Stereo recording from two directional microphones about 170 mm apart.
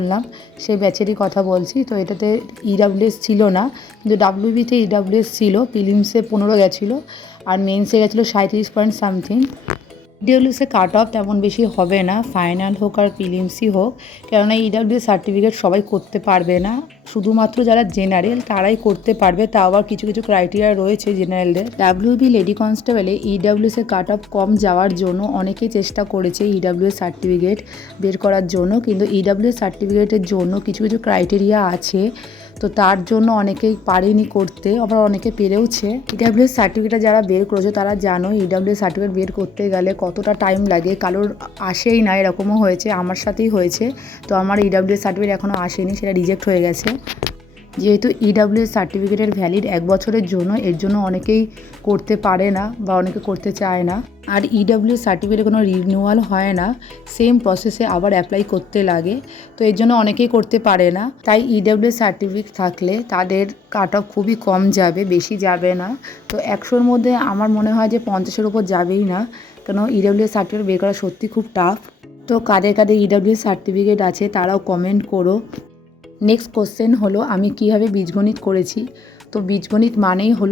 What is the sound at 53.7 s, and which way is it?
A woman's voice, 20° left (ahead or behind).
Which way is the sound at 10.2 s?
40° left (ahead or behind).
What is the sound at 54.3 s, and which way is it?
Speech, 55° left (ahead or behind).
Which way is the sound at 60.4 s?
40° left (ahead or behind).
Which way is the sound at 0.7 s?
25° left (ahead or behind).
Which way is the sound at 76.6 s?
20° left (ahead or behind).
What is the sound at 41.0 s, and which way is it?
A woman's voice, 20° left (ahead or behind).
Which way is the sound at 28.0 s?
25° left (ahead or behind).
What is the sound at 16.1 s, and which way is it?
A woman's voice, 45° left (ahead or behind).